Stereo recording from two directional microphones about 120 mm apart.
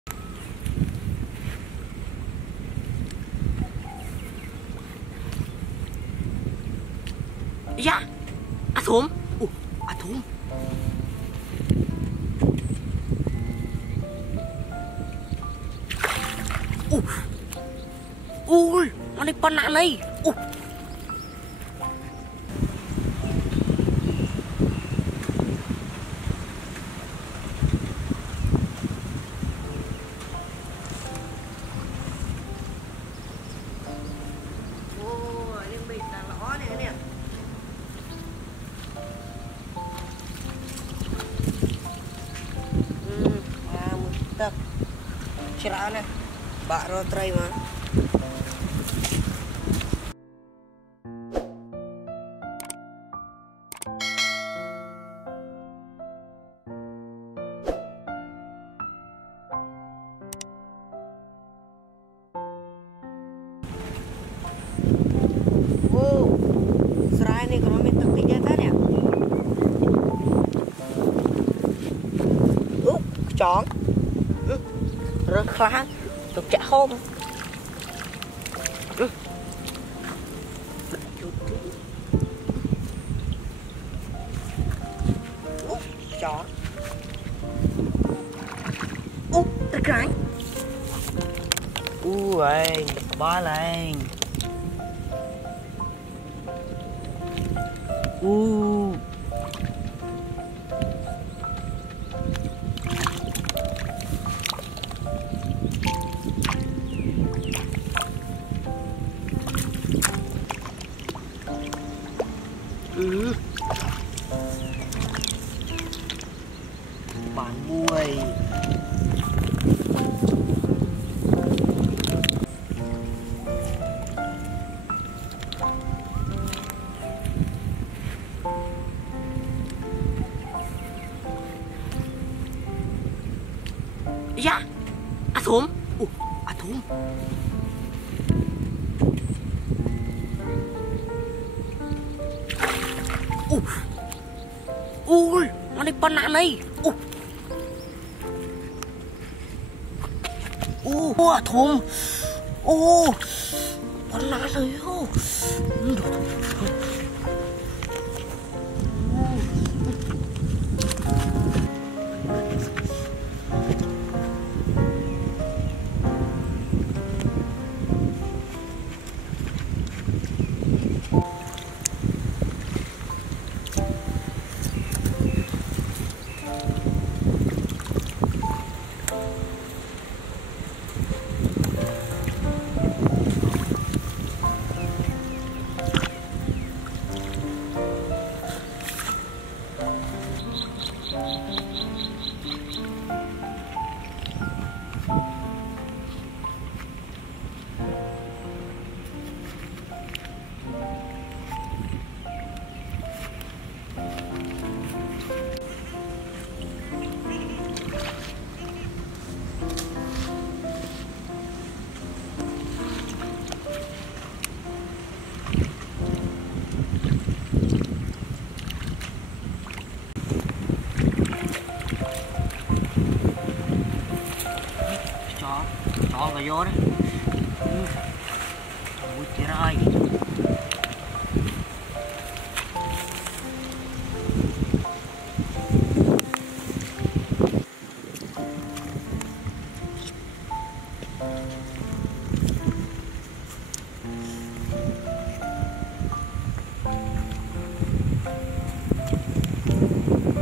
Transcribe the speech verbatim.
dạ à thùm ủa à thùm ủa ui nó đi con nạn này ủa Ciraan na baro try ma oh serai ni kalau minta tiga kan ya oh chọn rất khá được chạy hôm ừ. Úp, chó úp, cái cái ui, ba lên u ừ. Bạn vui dạ à thùm ủa à thùm ui nó đi con nạn này ui ui à thùm ui con nạn rồi ô chó vào vô đấy ui trời ơi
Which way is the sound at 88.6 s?
10° left (ahead or behind).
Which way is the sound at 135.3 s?
Centre (ahead or behind).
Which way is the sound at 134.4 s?
Centre (ahead or behind).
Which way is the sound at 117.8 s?
Centre (ahead or behind).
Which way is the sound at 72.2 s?
Centre (ahead or behind).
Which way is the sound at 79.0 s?
10° right (ahead or behind).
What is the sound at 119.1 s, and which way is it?
Boat, 15° right (ahead or behind).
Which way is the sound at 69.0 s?
40° right (ahead or behind).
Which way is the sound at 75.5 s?
15° right (ahead or behind).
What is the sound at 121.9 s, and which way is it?
Music, 15° right (ahead or behind).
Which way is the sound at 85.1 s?
5° right (ahead or behind).